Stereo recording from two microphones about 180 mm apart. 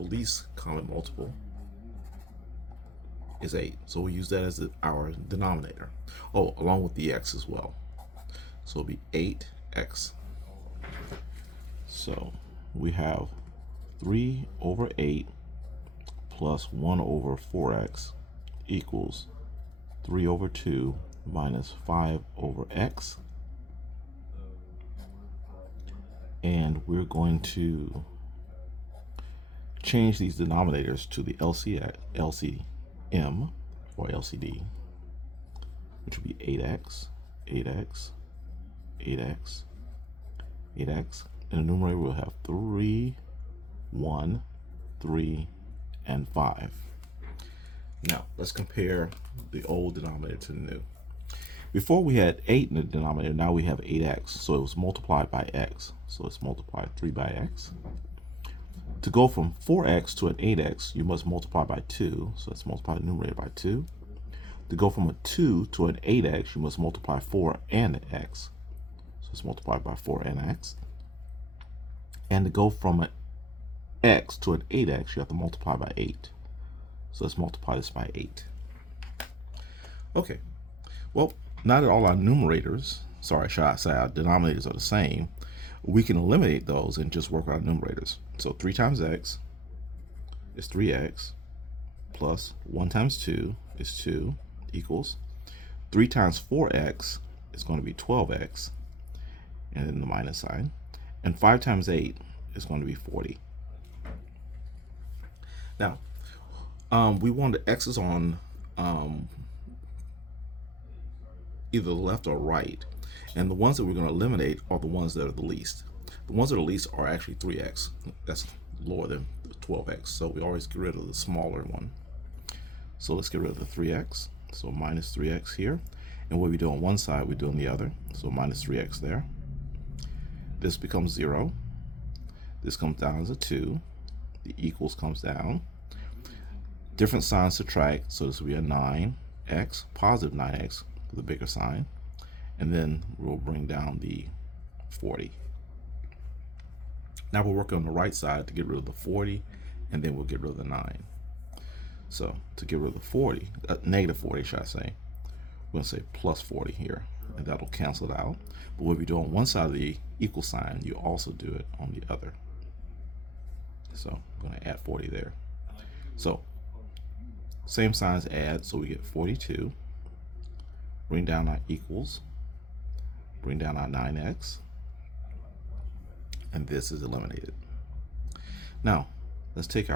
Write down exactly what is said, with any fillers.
least common multiple is eight. So we'll use that as the, our denominator. Oh, along with the x as well. So it'll be eight x. So we have three over eight plus one over four x equals three over two minus five over x. And we're going to change these denominators to the L C M or L C D, which would be eight x, eight x, eight x, eight x. In the numerator, we'll have three, one, three, and five. Now, let's compare the old denominator to the new. Before we had eight in the denominator, now we have eight x, so it was multiplied by x. So let's multiply three by x. To go from four x to an eight x, you must multiply by two, so let's multiply the numerator by two. To go from a two to an eight x, you must multiply four and x. So let's multiply by four and x. And to go from an x to an eight x, you have to multiply by eight. So let's multiply this by eight. Okay, well, now that all our numerators, sorry, should I say our denominators are the same, we can eliminate those and just work on our numerators. So three times x is three x plus one times two is two equals three times four x is going to be twelve x, and then the minus sign, and five times eight is going to be forty. Now, um, we want the x's on um, either the left or right, and the ones that we're going to eliminate are the ones that are the least. The ones that are least are actually three x. That's lower than twelve x, so we always get rid of the smaller one. So let's get rid of the three x. So minus three x here, and what we do on one side, we do on the other. So minus three x there. This becomes zero. This comes down as a two. The equals comes down. Different signs subtract, so this will be a nine x, positive nine x with a bigger sign. And then we'll bring down the forty. Now we'll work on the right side to get rid of the forty, and then we'll get rid of the nine. So to get rid of the forty, uh, negative forty, should I say, we're going to say plus forty here, and that'll cancel it out. But what we do on one side of the equal sign, you also do it on the other. So I'm going to add forty there. So same signs add, so we get forty-two. Bring down our equals. Bring down our nine x. And this is eliminated. Now, let's take our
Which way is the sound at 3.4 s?
70° right (ahead or behind).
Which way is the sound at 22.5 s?
30° right (ahead or behind).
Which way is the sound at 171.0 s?
50° right (ahead or behind).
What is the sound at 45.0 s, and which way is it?
Speech, 25° right (ahead or behind).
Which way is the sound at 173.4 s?
50° right (ahead or behind).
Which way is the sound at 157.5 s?
55° right (ahead or behind).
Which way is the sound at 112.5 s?
70° right (ahead or behind).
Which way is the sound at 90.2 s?
50° right (ahead or behind).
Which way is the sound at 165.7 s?
55° right (ahead or behind).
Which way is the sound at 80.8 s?
65° right (ahead or behind).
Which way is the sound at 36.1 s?
30° right (ahead or behind).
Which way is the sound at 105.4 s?
65° right (ahead or behind).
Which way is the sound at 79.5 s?
60° right (ahead or behind).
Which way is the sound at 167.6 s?
55° right (ahead or behind).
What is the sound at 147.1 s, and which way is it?
Speech, 65° right (ahead or behind).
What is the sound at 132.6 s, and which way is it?
Speech, 50° right (ahead or behind).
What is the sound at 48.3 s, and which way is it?
Speech, 55° right (ahead or behind).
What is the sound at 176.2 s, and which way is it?
Speech, 60° right (ahead or behind).